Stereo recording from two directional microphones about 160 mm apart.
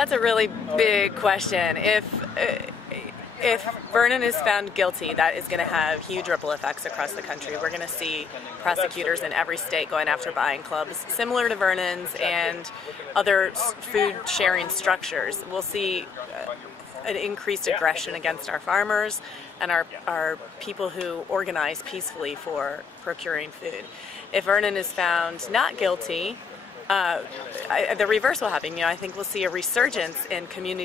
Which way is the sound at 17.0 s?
Centre (ahead or behind).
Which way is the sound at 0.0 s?
Centre (ahead or behind).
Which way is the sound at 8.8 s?
Centre (ahead or behind).